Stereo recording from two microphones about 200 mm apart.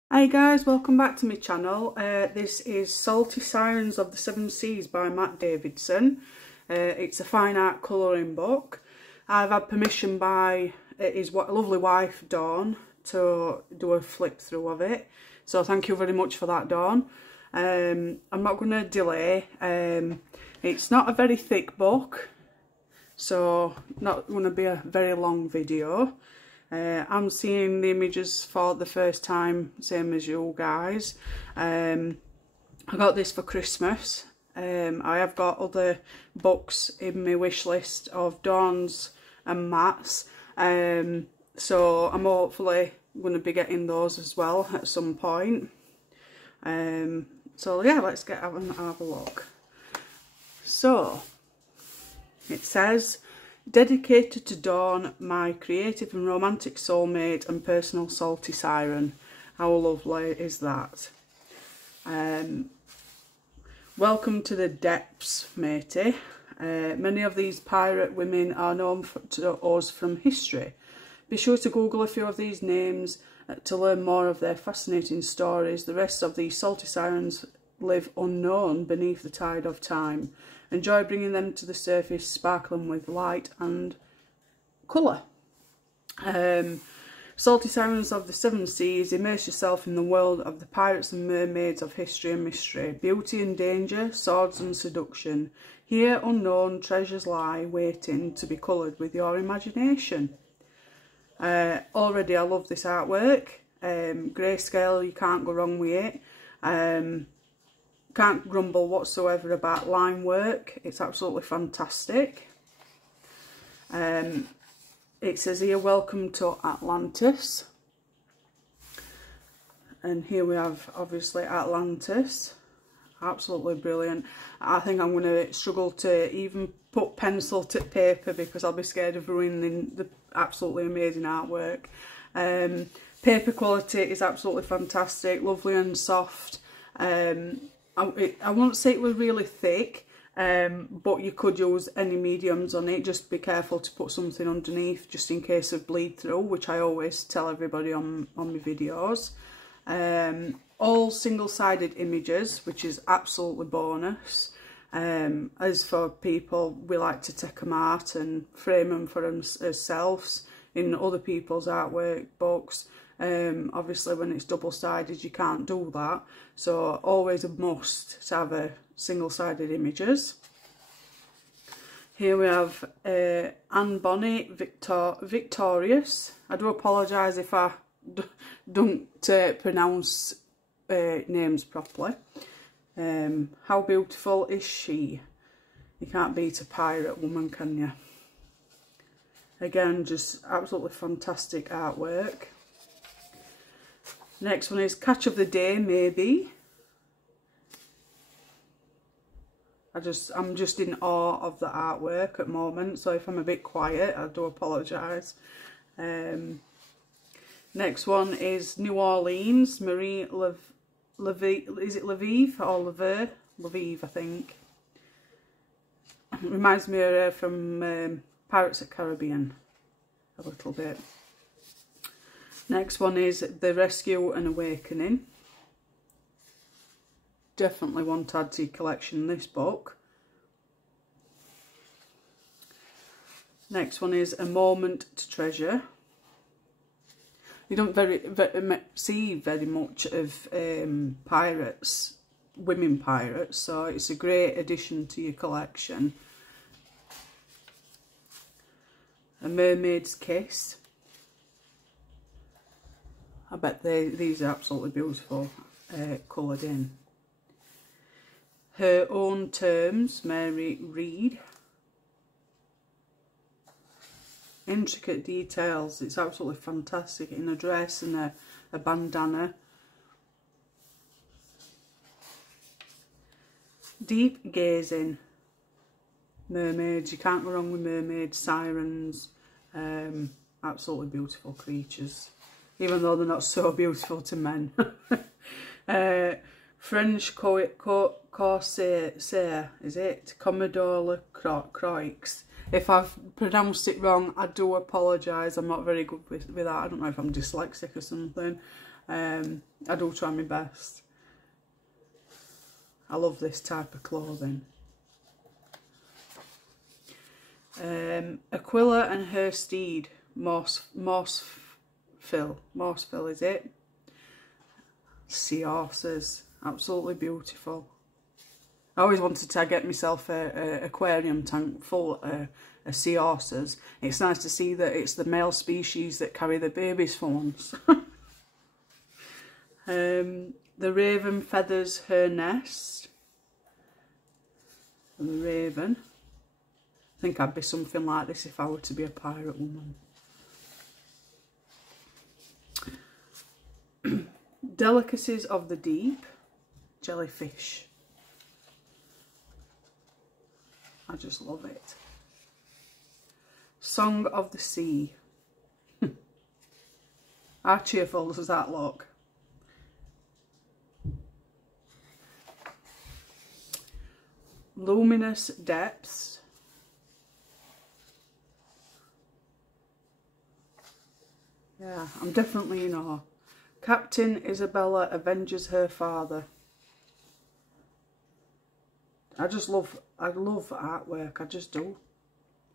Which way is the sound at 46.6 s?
5° left (ahead or behind).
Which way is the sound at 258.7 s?
5° left (ahead or behind).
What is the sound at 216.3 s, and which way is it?
Speech, 10° left (ahead or behind).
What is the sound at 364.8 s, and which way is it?
Speech, 10° right (ahead or behind).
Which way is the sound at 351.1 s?
10° left (ahead or behind).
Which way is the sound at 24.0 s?
10° left (ahead or behind).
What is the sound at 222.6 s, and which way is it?
Speech, 5° left (ahead or behind).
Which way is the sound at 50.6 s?
10° left (ahead or behind).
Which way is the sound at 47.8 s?
Centre (ahead or behind).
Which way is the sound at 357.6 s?
10° left (ahead or behind).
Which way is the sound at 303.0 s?
15° left (ahead or behind).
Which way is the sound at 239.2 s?
15° left (ahead or behind).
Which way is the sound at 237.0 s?
15° left (ahead or behind).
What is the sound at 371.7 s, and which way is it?
Speech, 10° left (ahead or behind).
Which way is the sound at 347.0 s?
15° left (ahead or behind).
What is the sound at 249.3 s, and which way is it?
Speech, 10° left (ahead or behind).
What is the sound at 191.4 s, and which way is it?
Speech, 15° left (ahead or behind).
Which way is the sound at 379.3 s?
10° left (ahead or behind).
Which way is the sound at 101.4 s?
5° left (ahead or behind).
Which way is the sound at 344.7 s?
10° right (ahead or behind).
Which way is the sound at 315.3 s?
15° left (ahead or behind).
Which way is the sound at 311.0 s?
5° left (ahead or behind).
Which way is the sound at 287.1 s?
5° right (ahead or behind).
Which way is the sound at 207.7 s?
5° left (ahead or behind).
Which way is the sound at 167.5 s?
10° left (ahead or behind).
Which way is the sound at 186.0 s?
15° left (ahead or behind).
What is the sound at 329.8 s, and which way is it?
Speech, centre (ahead or behind).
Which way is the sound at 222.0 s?
10° left (ahead or behind).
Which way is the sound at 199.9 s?
10° left (ahead or behind).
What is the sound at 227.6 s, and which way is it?
Speech, 20° left (ahead or behind).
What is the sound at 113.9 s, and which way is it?
Speech, 10° left (ahead or behind).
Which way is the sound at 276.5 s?
10° left (ahead or behind).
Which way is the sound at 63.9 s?
5° left (ahead or behind).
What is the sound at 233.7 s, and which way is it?
Speech, 5° left (ahead or behind).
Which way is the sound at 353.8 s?
10° left (ahead or behind).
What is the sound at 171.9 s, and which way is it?
Speech, 10° left (ahead or behind).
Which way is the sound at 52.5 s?
10° left (ahead or behind).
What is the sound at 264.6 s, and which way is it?
Speech, 15° left (ahead or behind).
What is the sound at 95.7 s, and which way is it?
Speech, 10° left (ahead or behind).